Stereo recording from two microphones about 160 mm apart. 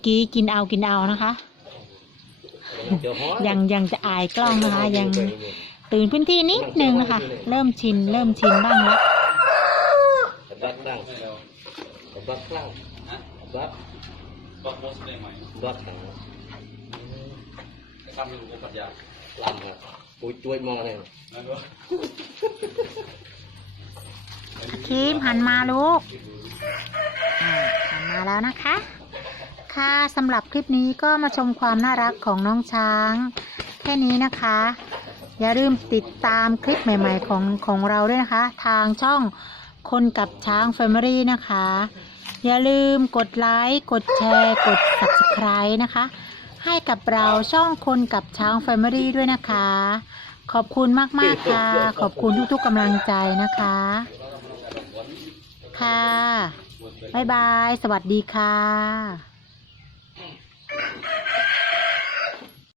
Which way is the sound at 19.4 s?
35° right (ahead or behind).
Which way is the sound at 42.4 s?
35° left (ahead or behind).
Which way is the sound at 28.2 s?
25° left (ahead or behind).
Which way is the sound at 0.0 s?
40° left (ahead or behind).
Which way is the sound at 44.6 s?
20° left (ahead or behind).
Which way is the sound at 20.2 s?
60° right (ahead or behind).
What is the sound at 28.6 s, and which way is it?
Speech, 15° left (ahead or behind).